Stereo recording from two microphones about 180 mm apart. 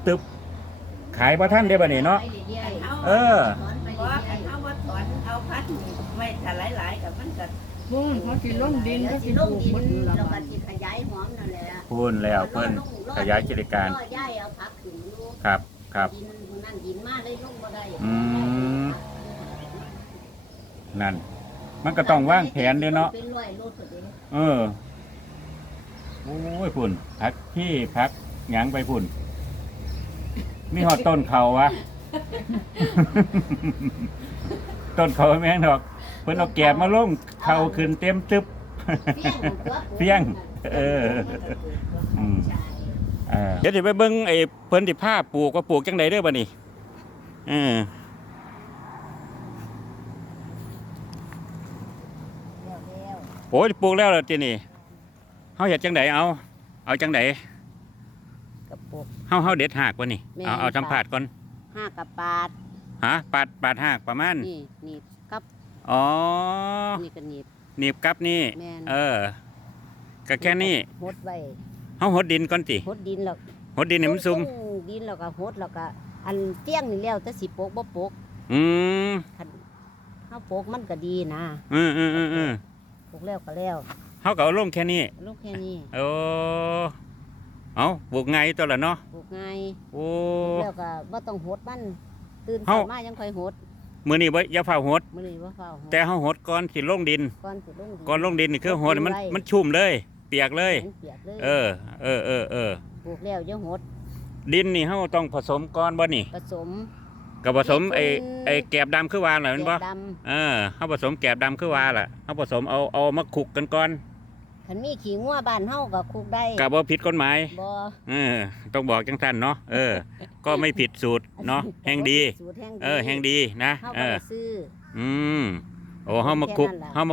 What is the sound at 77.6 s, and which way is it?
Speech, 25° left (ahead or behind).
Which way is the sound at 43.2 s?
10° right (ahead or behind).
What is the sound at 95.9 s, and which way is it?
Speech, 5° left (ahead or behind).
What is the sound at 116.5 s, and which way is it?
Speech, 25° right (ahead or behind).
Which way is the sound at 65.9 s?
10° left (ahead or behind).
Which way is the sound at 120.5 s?
5° right (ahead or behind).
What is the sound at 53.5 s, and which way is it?
Speech, 5° right (ahead or behind).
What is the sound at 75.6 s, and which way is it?
Speech, 10° left (ahead or behind).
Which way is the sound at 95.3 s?
20° left (ahead or behind).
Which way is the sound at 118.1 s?
25° right (ahead or behind).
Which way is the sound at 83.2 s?
15° left (ahead or behind).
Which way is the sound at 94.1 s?
Centre (ahead or behind).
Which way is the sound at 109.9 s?
25° left (ahead or behind).